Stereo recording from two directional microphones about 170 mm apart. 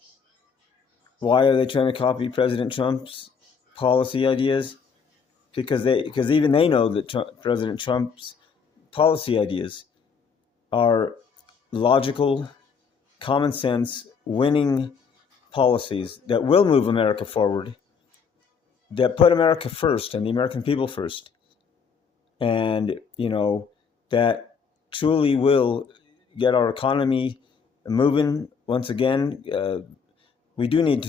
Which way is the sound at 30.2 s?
30° left (ahead or behind).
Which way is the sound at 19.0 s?
30° left (ahead or behind).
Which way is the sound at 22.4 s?
30° left (ahead or behind).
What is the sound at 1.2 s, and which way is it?
Speech, 30° left (ahead or behind).